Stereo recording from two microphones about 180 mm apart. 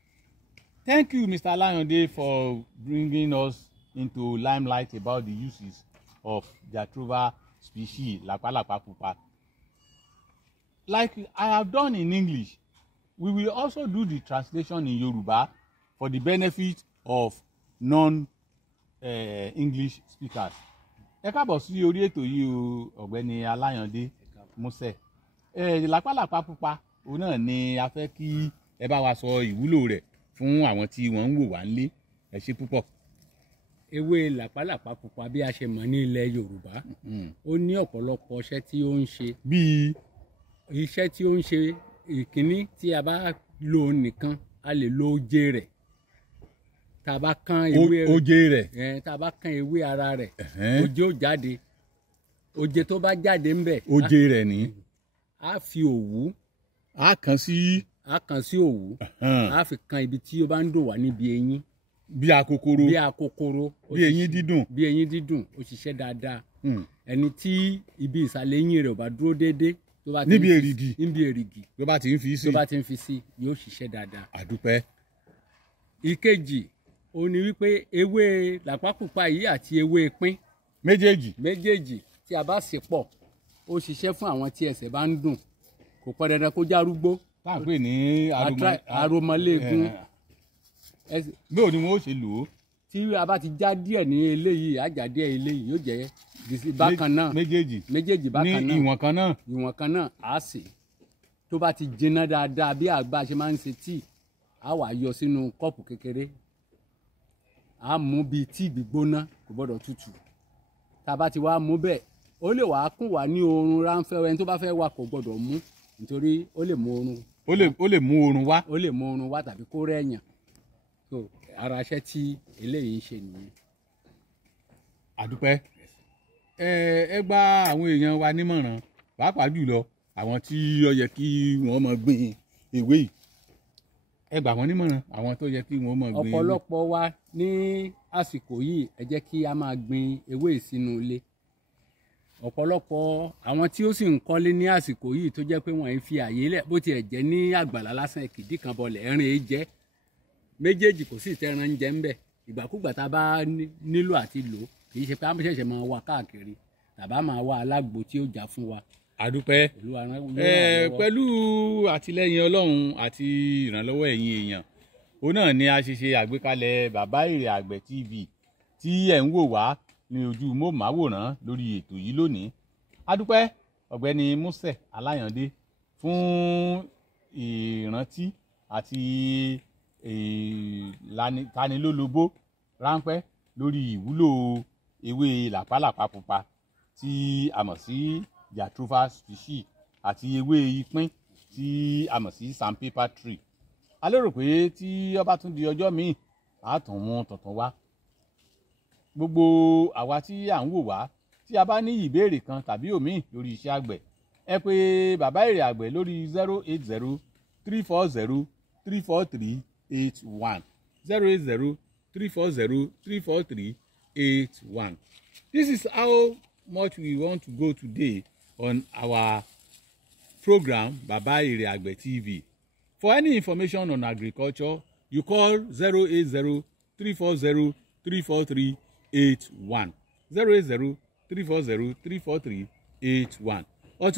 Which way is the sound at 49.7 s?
90° right.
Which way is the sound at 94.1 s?
20° right (ahead or behind).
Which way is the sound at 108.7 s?
15° right (ahead or behind).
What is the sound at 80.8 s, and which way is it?
Speech, 90° right.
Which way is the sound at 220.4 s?
70° right (ahead or behind).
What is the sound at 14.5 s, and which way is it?
A man's voice, 40° right (ahead or behind).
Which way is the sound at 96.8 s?
20° right (ahead or behind).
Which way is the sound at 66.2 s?
65° right (ahead or behind).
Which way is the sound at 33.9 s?
90° right.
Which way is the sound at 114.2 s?
55° right (ahead or behind).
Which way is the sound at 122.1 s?
30° right (ahead or behind).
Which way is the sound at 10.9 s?
45° right (ahead or behind).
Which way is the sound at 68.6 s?
90° right.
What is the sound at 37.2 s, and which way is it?
Speech, 70° right (ahead or behind).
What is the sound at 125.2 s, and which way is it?
Speech, 90° right.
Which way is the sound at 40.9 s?
90° right.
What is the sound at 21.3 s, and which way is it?
A man's voice, 45° right (ahead or behind).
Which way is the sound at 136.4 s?
25° right (ahead or behind).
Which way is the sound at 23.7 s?
40° right (ahead or behind).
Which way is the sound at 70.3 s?
75° right (ahead or behind).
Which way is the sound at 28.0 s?
65° right (ahead or behind).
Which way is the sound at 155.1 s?
90° right.